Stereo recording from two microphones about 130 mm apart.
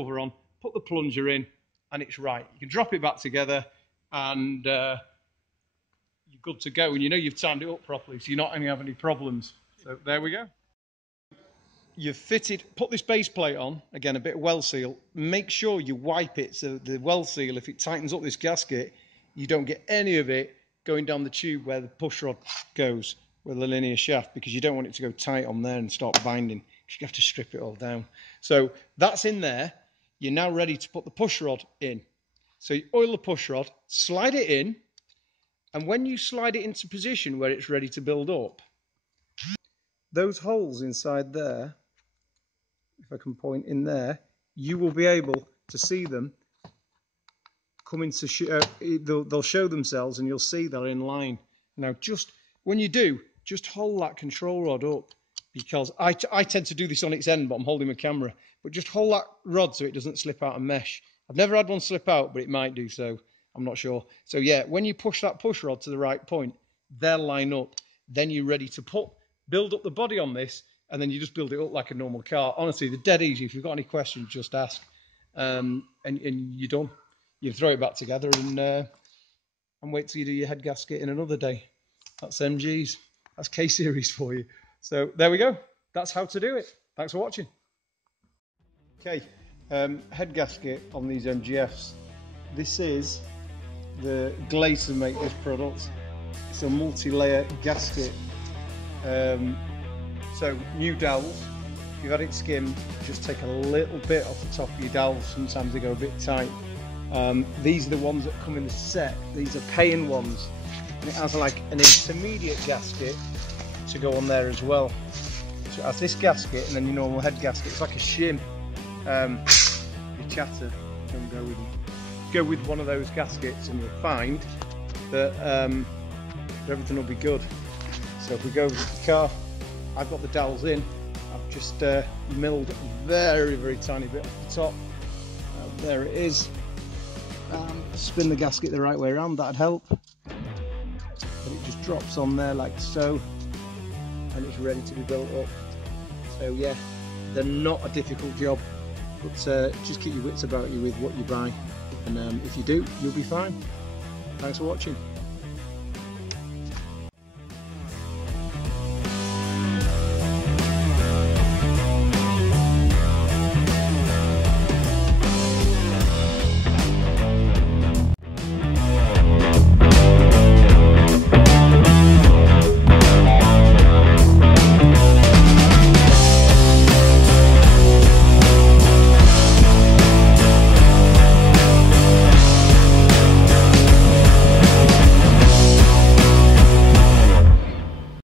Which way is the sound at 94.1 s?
45° left (ahead or behind).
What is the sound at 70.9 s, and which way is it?
Speech, 65° left (ahead or behind).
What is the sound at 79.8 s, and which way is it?
Speech, 50° left (ahead or behind).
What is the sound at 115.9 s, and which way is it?
Speech, 30° left (ahead or behind).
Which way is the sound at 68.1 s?
90° left.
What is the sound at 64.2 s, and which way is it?
Speech, 75° left (ahead or behind).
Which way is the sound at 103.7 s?
25° left (ahead or behind).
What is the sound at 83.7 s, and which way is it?
A man's voice, 25° left (ahead or behind).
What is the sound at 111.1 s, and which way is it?
Speech, 30° left (ahead or behind).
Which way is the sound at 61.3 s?
90° left.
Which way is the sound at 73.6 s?
50° left (ahead or behind).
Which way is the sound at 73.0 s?
55° left (ahead or behind).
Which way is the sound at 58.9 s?
90° left.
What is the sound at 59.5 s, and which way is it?
Speech, 80° left.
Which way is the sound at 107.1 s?
85° left.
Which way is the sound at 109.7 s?
30° left (ahead or behind).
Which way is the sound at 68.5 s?
70° left (ahead or behind).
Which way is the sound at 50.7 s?
45° left (ahead or behind).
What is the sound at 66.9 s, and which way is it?
A man's voice, 50° left (ahead or behind).